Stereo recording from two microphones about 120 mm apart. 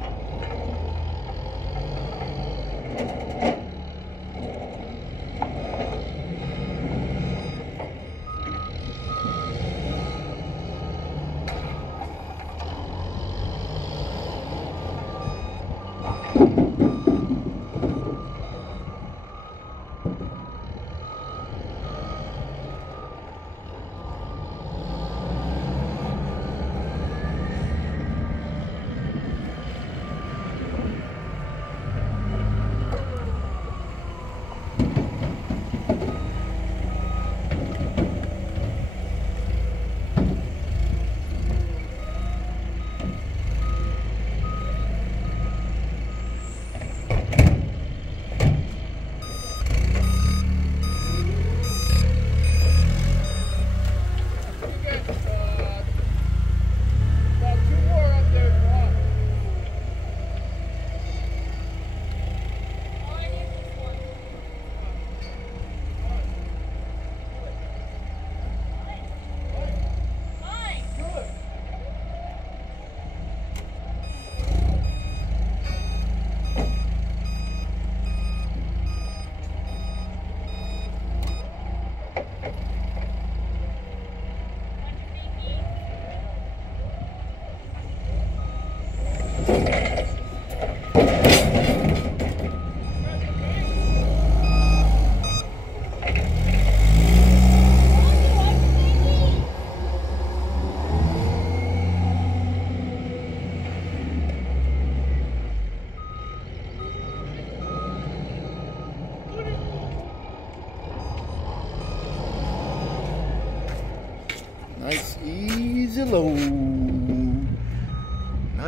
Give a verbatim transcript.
Nice, easy load.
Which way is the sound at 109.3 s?
25° left (ahead or behind).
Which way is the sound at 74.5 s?
25° left (ahead or behind).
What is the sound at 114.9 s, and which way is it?
Vehicle, 70° right (ahead or behind).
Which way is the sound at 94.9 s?
20° left (ahead or behind).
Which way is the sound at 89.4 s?
30° left (ahead or behind).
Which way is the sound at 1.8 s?
25° left (ahead or behind).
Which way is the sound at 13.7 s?
25° left (ahead or behind).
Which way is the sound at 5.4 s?
25° left (ahead or behind).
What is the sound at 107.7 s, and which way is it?
Reversing beeps, 25° left (ahead or behind).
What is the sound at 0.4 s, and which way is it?
Vehicle, 25° left (ahead or behind).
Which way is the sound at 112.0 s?
25° left (ahead or behind).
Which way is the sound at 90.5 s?
30° left (ahead or behind).